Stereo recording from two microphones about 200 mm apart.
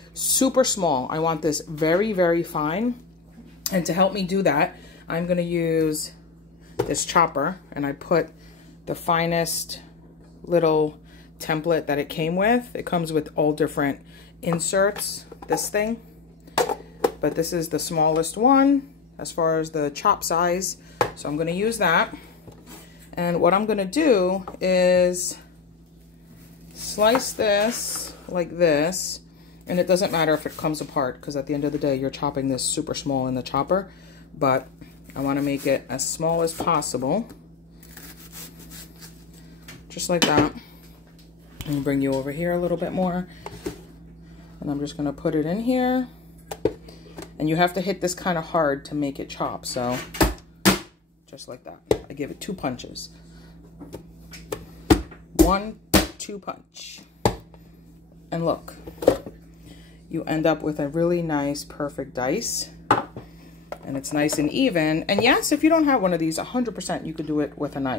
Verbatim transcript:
super small. I want this very, very fine. And to help me do that, I'm gonna use this chopper, and I put the finest little template that it came with. It comes with all different inserts, this thing, but this is the smallest one as far as the chop size. So I'm gonna use that. And what I'm gonna do is slice this like this, and it doesn't matter if it comes apart, because at the end of the day, you're chopping this super small in the chopper, but I wanna make it as small as possible. Just like that. I'm gonna bring you over here a little bit more. And I'm just gonna put it in here. And you have to hit this kind of hard to make it chop, so just like that. I give it two punches. One, two punch. And look, you end up with a really nice, perfect dice. And it's nice and even. And yes, if you don't have one of these, one hundred percent you could do it with a knife.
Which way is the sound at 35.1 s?
55° left (ahead or behind).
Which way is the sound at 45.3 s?
30° left (ahead or behind).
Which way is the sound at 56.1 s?
35° left (ahead or behind).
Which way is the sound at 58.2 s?
35° left (ahead or behind).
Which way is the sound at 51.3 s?
40° left (ahead or behind).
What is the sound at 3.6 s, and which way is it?
Speech, 60° left (ahead or behind).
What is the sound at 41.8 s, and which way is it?
Speech, 25° left (ahead or behind).